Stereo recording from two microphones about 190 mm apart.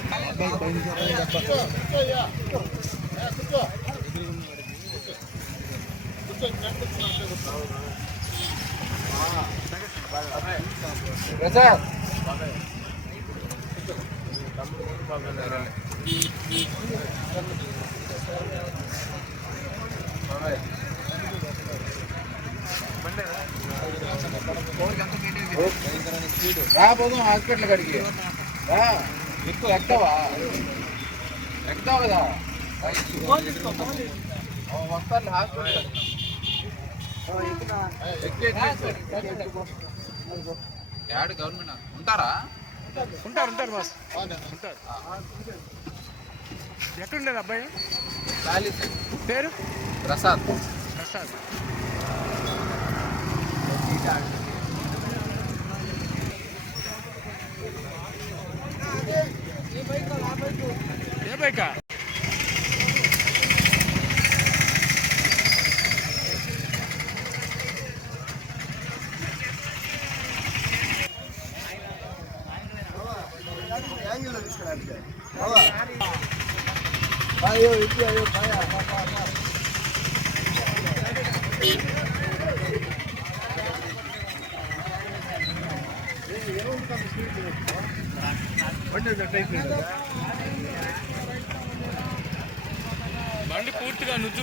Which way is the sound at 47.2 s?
15° right (ahead or behind).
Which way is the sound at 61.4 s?
5° right (ahead or behind).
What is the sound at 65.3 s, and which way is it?
Jackhammer, 55° right (ahead or behind).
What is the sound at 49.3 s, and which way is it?
Speech, 20° right (ahead or behind).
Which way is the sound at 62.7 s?
45° right (ahead or behind).